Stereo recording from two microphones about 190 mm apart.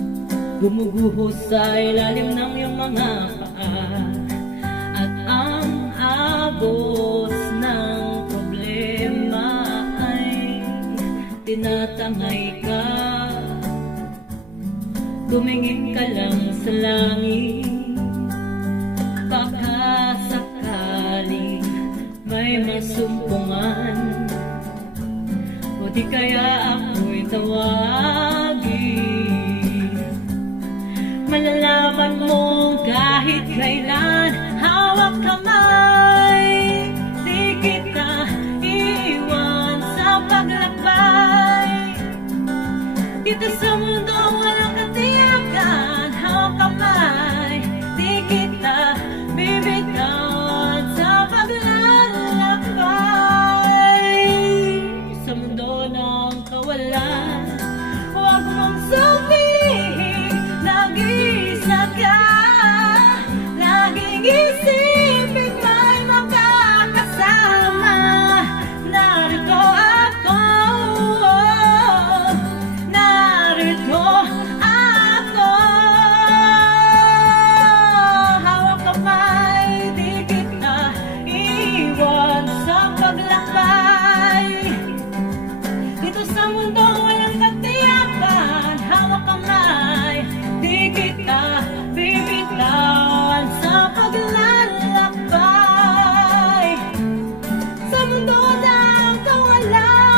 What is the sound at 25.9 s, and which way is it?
Music, 65° left (ahead or behind).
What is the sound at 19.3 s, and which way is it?
Music, 65° left (ahead or behind).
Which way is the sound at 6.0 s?
65° left (ahead or behind).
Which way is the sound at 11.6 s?
55° left (ahead or behind).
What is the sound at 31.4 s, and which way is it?
Music, 65° left (ahead or behind).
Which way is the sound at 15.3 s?
65° left (ahead or behind).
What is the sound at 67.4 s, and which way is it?
Music, 60° left (ahead or behind).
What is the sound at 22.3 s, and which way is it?
Music, 60° left (ahead or behind).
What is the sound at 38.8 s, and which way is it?
Music, 65° left (ahead or behind).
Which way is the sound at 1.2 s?
65° left (ahead or behind).